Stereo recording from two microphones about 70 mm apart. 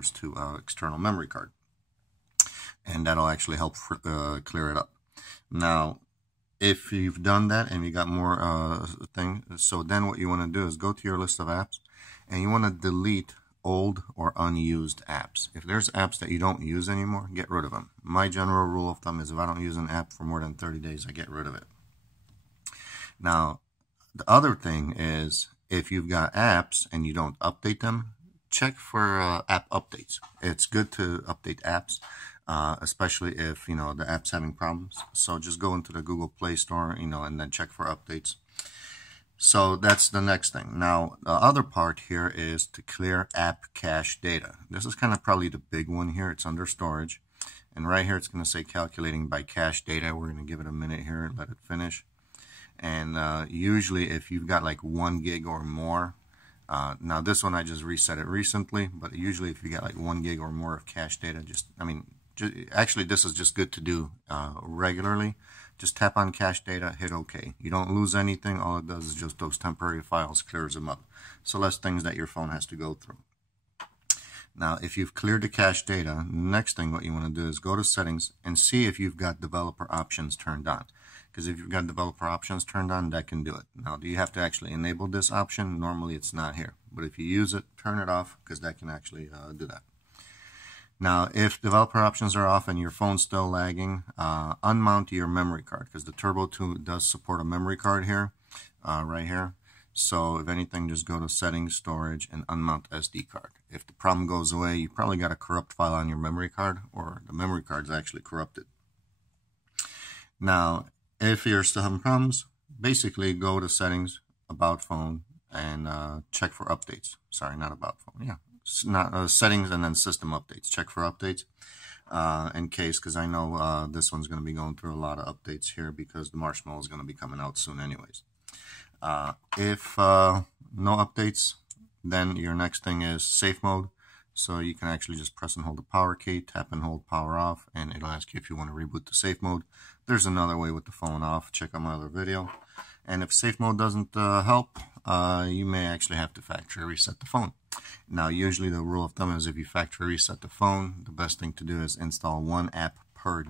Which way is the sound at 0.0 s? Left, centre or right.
Right.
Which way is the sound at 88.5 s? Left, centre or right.
Centre.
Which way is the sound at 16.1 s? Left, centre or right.
Right.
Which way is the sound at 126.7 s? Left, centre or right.
Right.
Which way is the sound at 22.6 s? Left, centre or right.
Right.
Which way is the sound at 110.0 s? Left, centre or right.
Right.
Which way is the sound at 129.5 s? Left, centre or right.
Right.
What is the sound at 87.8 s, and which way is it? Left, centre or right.
Speech, right.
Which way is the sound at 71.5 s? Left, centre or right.
Right.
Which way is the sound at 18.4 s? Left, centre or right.
Right.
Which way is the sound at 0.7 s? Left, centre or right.
Centre.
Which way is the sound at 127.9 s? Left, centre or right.
Centre.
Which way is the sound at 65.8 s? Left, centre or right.
Right.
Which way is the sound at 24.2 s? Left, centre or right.
Right.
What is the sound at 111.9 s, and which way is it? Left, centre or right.
Speech, centre.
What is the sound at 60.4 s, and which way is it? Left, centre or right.
Speech, right.